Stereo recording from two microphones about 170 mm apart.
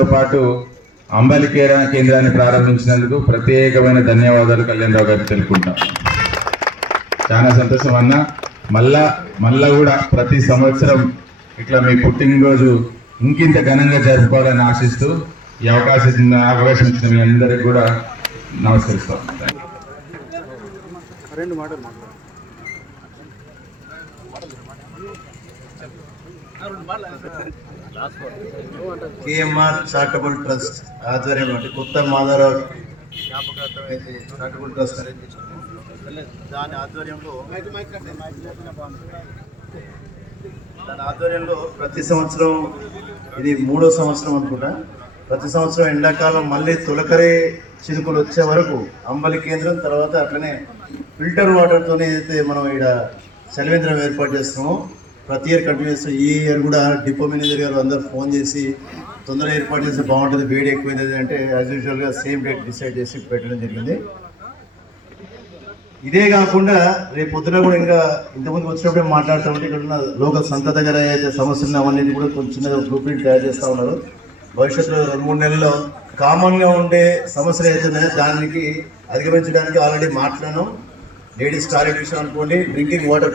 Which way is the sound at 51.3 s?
65° right (ahead or behind).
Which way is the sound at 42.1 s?
60° right (ahead or behind).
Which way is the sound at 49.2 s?
60° right (ahead or behind).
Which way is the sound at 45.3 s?
60° right (ahead or behind).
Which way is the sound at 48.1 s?
35° right (ahead or behind).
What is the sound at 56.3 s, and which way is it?
A man's voice, 50° right (ahead or behind).